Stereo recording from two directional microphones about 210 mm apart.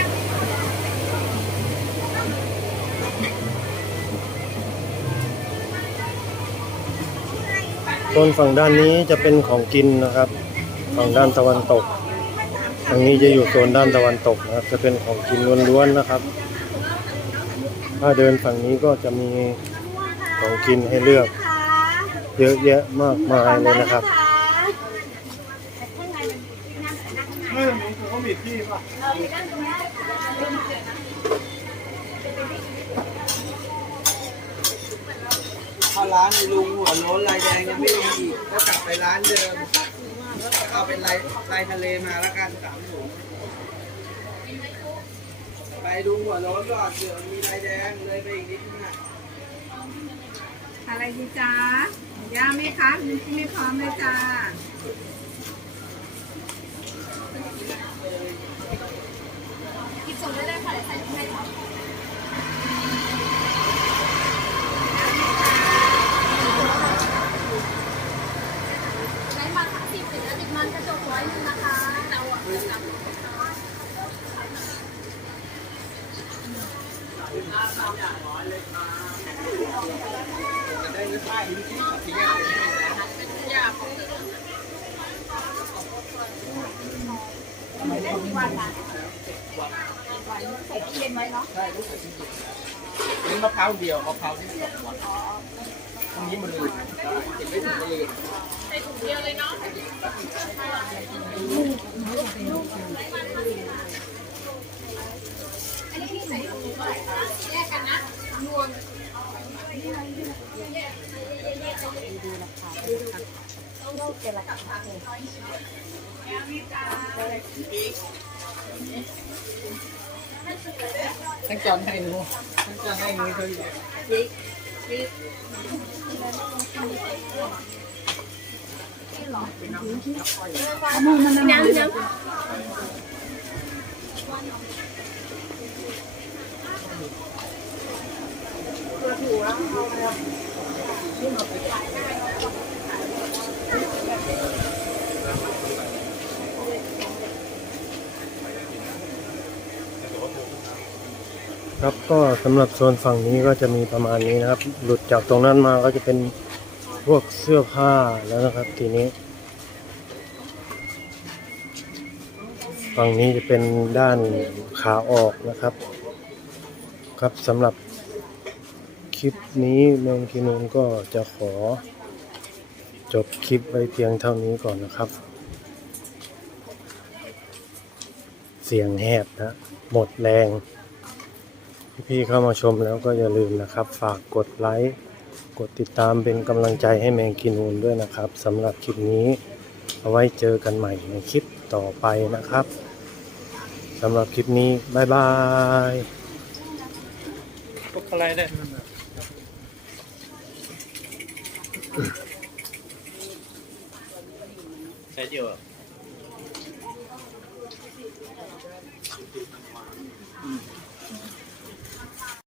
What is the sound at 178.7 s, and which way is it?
Speech, 15° left (ahead or behind).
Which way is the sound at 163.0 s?
20° left (ahead or behind).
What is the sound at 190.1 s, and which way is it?
Mantra, 15° left (ahead or behind).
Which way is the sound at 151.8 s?
10° left (ahead or behind).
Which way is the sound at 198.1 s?
45° right (ahead or behind).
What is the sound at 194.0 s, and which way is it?
Mantra, 15° left (ahead or behind).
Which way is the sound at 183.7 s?
5° left (ahead or behind).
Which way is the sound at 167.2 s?
20° left (ahead or behind).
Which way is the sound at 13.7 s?
20° left (ahead or behind).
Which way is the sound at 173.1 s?
15° left (ahead or behind).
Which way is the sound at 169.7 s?
30° left (ahead or behind).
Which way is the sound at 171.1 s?
20° left (ahead or behind).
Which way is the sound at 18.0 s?
15° left (ahead or behind).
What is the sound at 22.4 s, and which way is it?
Speech, 10° left (ahead or behind).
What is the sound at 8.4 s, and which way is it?
Speech, 15° left (ahead or behind).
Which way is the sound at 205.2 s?
45° left (ahead or behind).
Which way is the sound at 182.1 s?
15° left (ahead or behind).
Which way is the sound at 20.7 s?
15° left (ahead or behind).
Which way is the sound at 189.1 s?
20° left (ahead or behind).